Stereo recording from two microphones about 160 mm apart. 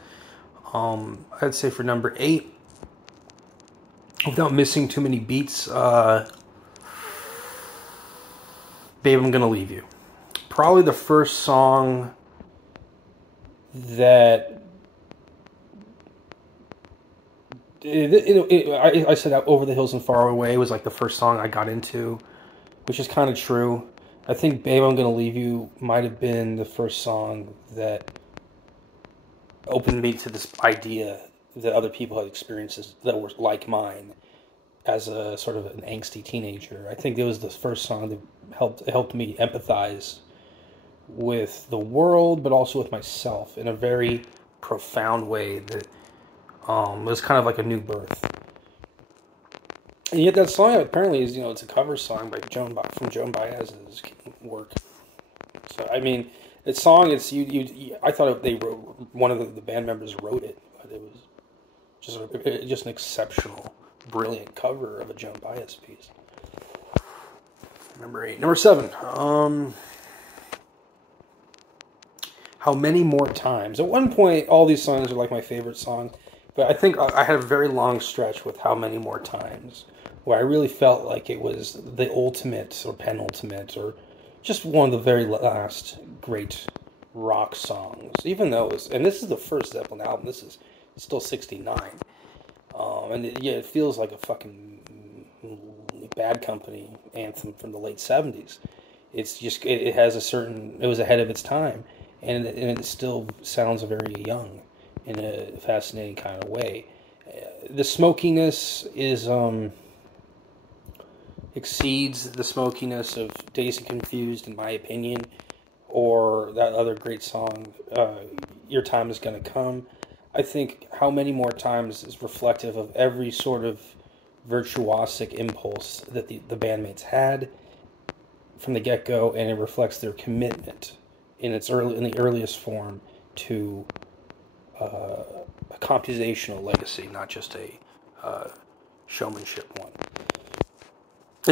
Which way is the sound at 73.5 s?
45° right (ahead or behind).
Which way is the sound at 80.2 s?
55° right (ahead or behind).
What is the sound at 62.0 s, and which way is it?
Speech, 45° right (ahead or behind).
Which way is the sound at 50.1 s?
40° right (ahead or behind).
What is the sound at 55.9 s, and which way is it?
Speech, 45° right (ahead or behind).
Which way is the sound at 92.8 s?
45° right (ahead or behind).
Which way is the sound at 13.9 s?
40° right (ahead or behind).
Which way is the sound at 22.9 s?
35° right (ahead or behind).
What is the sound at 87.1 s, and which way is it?
Speech, 50° right (ahead or behind).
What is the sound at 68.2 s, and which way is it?
Speech, 15° right (ahead or behind).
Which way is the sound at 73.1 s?
35° right (ahead or behind).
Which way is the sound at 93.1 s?
45° right (ahead or behind).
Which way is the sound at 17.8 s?
45° right (ahead or behind).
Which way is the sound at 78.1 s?
40° right (ahead or behind).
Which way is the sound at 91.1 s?
50° right (ahead or behind).